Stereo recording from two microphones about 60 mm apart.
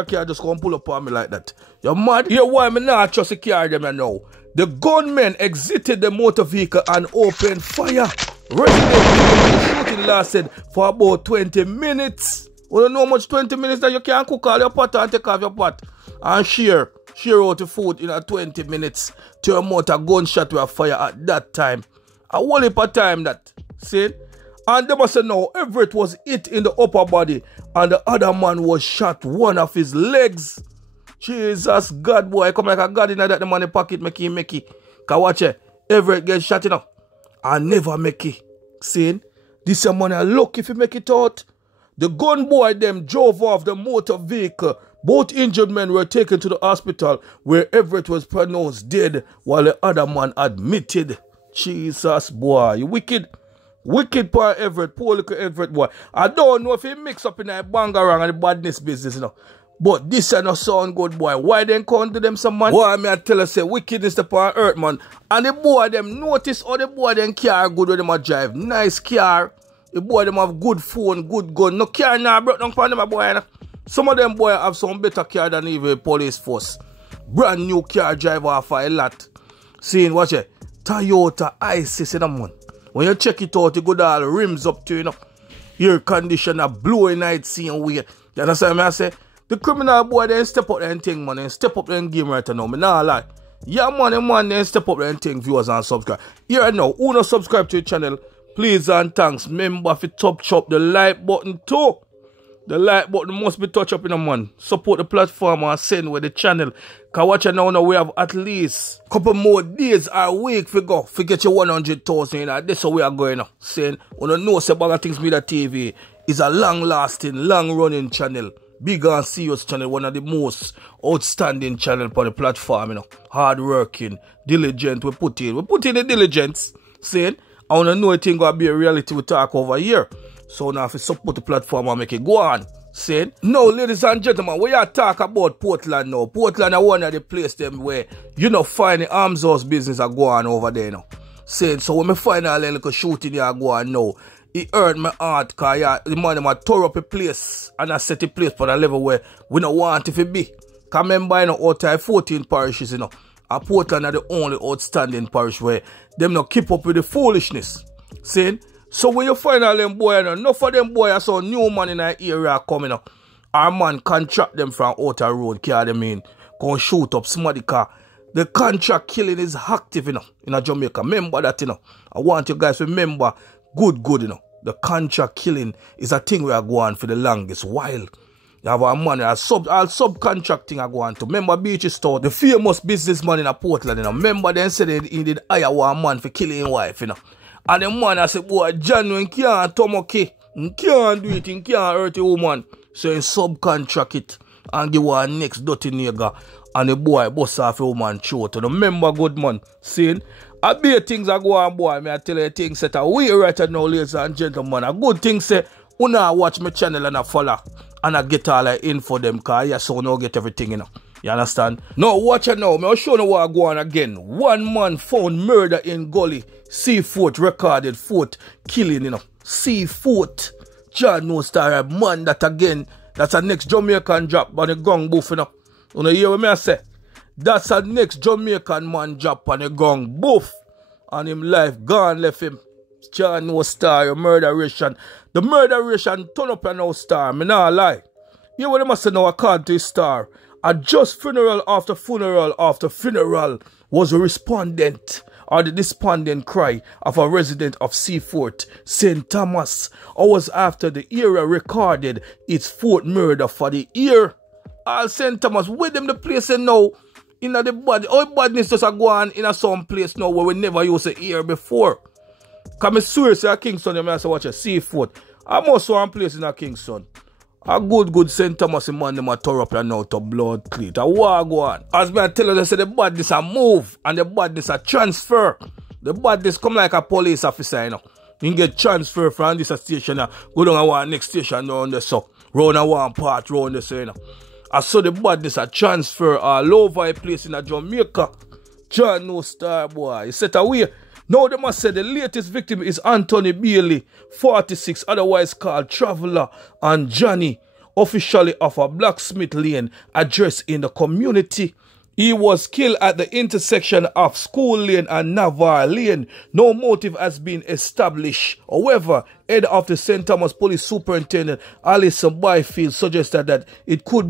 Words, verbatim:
car just come pull up on me like that. You're mad? You why me not trust the car them you know? The gunmen exited the motor vehicle and opened fire. Residents shooting lasted for about twenty minutes. You don't know how much twenty minutes that you can cook all your pot and take off your pot and share. Share out the food in a twenty minutes to a motor gunshot with a fire at that time. A whole heap of time that. See? And they must say no, Everett was hit in the upper body and the other man was shot one of his legs. Jesus God boy, come like a God in that the money pocket make him make it. Cause watch it, Everett get shot you know. And never make it. See? This is money luck if you make it out. The gun boy them drove off the motor vehicle. Both injured men were taken to the hospital where Everett was pronounced dead while the other man admitted. Jesus boy, you wicked. Wicked poor Everett, poor little Everett boy. I don't know if he mix up in a bangarang and the badness business, you know. But this is not sound good boy. Why then come to them some man? Boy, me I tell you say wickedness upon earth man. And the boy them notice how the boy them car good when them a drive. Nice car. The boy them have good phone, good gun. No car now broke down for them boy. You know? Some of them boy have some better car than even police force. Brand new car drive off a lot. Seeing watch it. Toyota Isis in a man. When you check it out, you go all rims up to you know. Air conditioner blowing night seeing way. You understand me I say? The criminal boy then step up and thing man and step up and game right now. Me nah lie. Yeah man and man then step up and thing viewers and subscribe. Here now, who not subscribe to the channel, please and thanks. Remember if you top chop the like button too. The like button must be touched up in a man. Support the platform and send with the channel. Cause watch you now, now we have at least a couple more days or week for go. Forget your one hundred thousand. You know, that's how we are going now. Saying, we don't know say Bagga Things Media T V is a long lasting, long running channel. Big and serious channel. One of the most outstanding channel for the platform. You know, hard working, diligent. We put in. We put in the diligence. Saying, I want to know it ain't going to be a reality we talk over here. So now if you support the platform and make it go on. Saying, no, ladies and gentlemen, we are talk about Portland now. Portland is one of the places them where you know find the arms house business are going over there now. Saying, so when I find a little shooting here go on now, it hurt my heart because yeah, the man I tore up a place and I set a place for the level where we don't want it to be. Because remember, you know, out of fourteen parishes, you know, and Portland are the only outstanding parish where them not keep up with the foolishness. See? So when you find out them boy, enough of them boy are so new man in the area coming up. Our man contract them from outer road, carry them in, go and shoot up somebody car. The contract killing is active, you know, in a Jamaica. Remember that, you know. I want you guys to remember, good, good, you know. The contract killing is a thing we are going for the longest while. You have a man, a sub, all subcontracting are going to. Remember Beachy Store, the famous businessman in a Portland, you know. Remember they said he did hire one man for killing his wife, you know. And the man I said, boy, John, when can't come okay, he can't do it, he can't hurt a woman. So he subcontract it and give one next dirty nigga. And the boy bust off a woman throat. Remember, good man, saying, I bet things are going, boy. Me I tell you things set away right now, ladies and gentlemen. A good thing say, when I watch my channel and I follow, and I get all the info them, because yes, so now get everything, you know. You understand? Now, watch it now. I'll show you what I go on again. One man found murder in Gully. Seafoot recorded foot killing, you know. Seafoot. John no star, man, that again, that's a next Jamaican drop on the gong booth, you know. You know, hear what I say? That's a next Jamaican man drop on the gong boof. And him life gone left him. John no star, your murderation. The murderation turn up and no star. Me nah lie. Hear what I say now, I can't to his star. A just funeral after funeral after funeral was a respondent or the despondent cry of a resident of Seafort, Saint Thomas. Hours after the era recorded its fourth murder for the year. All Saint Thomas, with them the place now, in the body, all badness just go on in a some place now where we never used to hear before. Because I swear, say a Kingston, you must watch a Seafort. I must one place in a Kingston. A good, good Saint Thomas, the man, them a tore up here now to blood cleat. A war go on. As me I tell you, they say the badness a move and the badness a transfer. The badness come like a police officer, you know. You get transfer from this station, uh, go down to one next station down there, so. Round a one part, round there, so, you know. I saw the badness a transfer all over a place in a Jamaica. John no star boy. He set away. Now they must say the latest victim is Anthony Bailey, forty-six, otherwise called Traveler, and Johnny, officially of a Blacksmith Lane address in the community. He was killed at the intersection of School Lane and Navarre Lane. No motive has been established. However, head of the Saint Thomas Police Superintendent Alison Byfield suggested that it could be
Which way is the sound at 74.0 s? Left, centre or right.
Right.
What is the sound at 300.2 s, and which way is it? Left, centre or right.
Speech, right.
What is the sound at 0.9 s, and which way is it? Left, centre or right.
Speech, right.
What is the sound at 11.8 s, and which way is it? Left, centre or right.
Speech, right.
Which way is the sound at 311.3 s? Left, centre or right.
Right.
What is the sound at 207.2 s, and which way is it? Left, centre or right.
Speech, right.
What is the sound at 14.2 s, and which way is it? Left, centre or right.
Speech, right.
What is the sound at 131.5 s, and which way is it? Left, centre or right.
Speech, right.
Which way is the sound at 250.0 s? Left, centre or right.
Right.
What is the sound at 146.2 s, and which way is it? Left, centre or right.
Speech, right.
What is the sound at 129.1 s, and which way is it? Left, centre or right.
Speech, right.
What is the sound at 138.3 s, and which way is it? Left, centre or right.
Speech, right.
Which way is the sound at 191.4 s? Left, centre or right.
Right.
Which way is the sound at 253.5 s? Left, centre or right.
Right.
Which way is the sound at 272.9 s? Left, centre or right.
Right.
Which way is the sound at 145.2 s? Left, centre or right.
Right.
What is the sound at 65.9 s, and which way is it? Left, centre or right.
Speech, right.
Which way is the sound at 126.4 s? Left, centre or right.
Right.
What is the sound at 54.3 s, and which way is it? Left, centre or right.
Speech, right.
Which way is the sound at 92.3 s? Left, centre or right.
Right.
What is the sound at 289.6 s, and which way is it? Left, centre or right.
Speech, right.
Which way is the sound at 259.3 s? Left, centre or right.
Right.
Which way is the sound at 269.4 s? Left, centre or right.
Right.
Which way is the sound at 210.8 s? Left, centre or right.
Right.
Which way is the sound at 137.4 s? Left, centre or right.
Right.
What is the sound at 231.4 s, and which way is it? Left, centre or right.
A man's voice, right.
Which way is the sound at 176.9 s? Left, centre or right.
Right.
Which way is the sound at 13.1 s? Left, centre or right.
Right.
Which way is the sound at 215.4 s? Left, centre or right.
Right.